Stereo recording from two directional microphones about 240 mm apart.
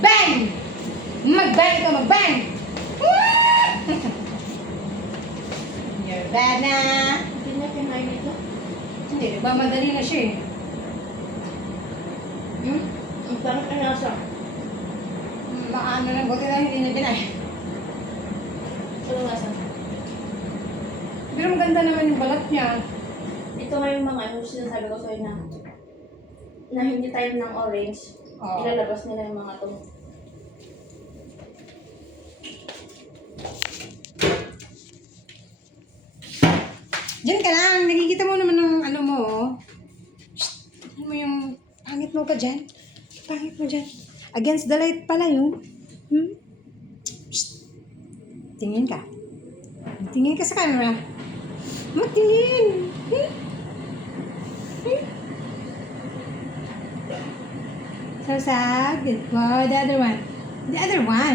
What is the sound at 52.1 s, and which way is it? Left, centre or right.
A woman's voice, centre.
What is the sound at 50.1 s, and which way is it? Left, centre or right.
A woman's voice, centre.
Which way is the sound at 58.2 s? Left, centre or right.
Centre.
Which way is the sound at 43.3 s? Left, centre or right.
Left.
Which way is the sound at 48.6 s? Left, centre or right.
Centre.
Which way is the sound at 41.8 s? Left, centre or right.
Centre.